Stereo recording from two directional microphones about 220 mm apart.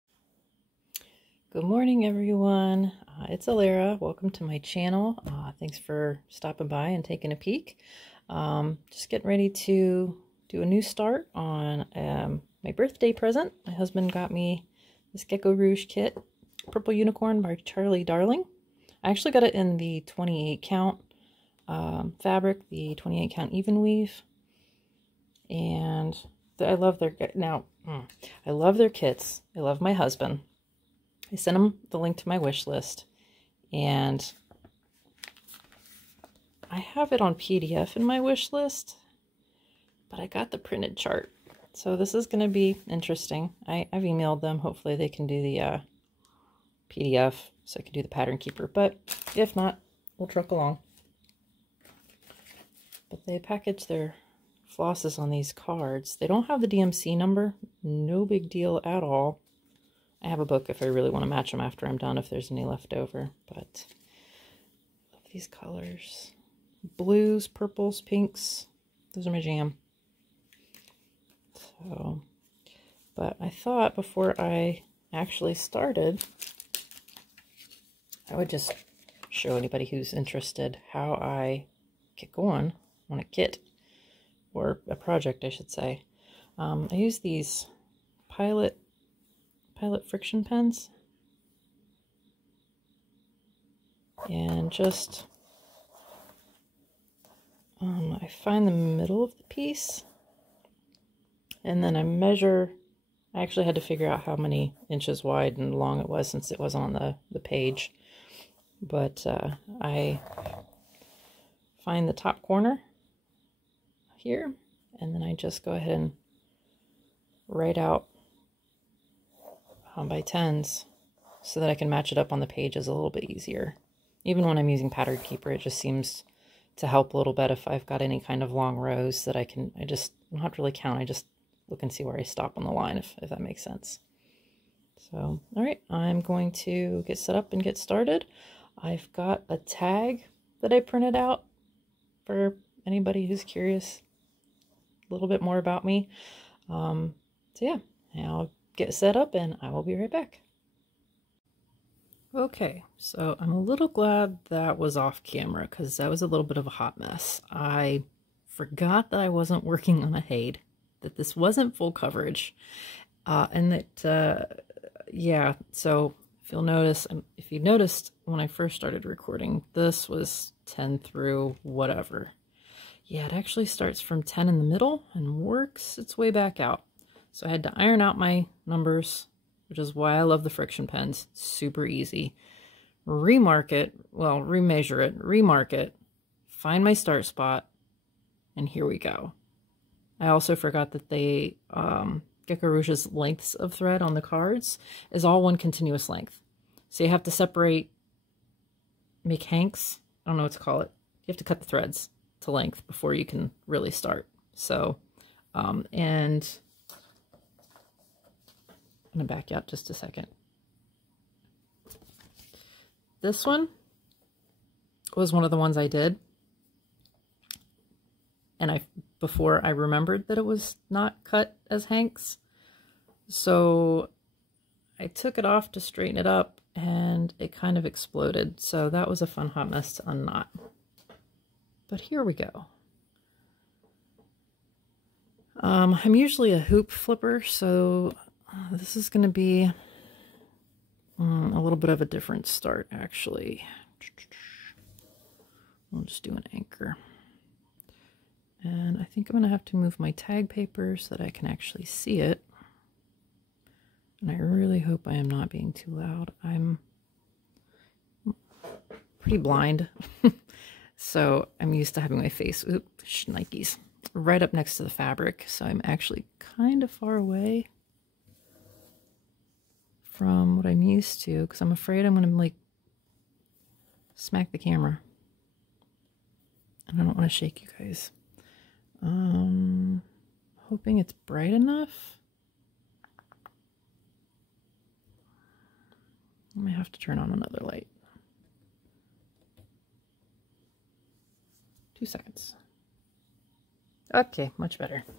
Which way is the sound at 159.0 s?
30° left (ahead or behind).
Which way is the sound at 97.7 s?
Centre (ahead or behind).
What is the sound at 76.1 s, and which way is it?
Crumpling, 30° left (ahead or behind).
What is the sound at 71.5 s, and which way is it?
Speech, centre (ahead or behind).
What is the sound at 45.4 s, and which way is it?
Speech, centre (ahead or behind).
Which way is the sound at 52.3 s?
40° left (ahead or behind).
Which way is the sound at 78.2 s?
15° left (ahead or behind).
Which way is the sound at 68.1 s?
Centre (ahead or behind).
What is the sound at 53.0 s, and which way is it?
Speech, 20° left (ahead or behind).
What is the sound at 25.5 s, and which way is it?
Speech, centre (ahead or behind).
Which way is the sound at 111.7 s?
Centre (ahead or behind).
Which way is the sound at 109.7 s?
Centre (ahead or behind).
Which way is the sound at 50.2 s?
25° left (ahead or behind).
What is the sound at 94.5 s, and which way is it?
Speech, centre (ahead or behind).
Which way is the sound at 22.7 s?
Centre (ahead or behind).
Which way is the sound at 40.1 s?
Centre (ahead or behind).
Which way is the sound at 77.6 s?
45° left (ahead or behind).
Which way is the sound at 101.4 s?
Centre (ahead or behind).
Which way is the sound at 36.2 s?
Centre (ahead or behind).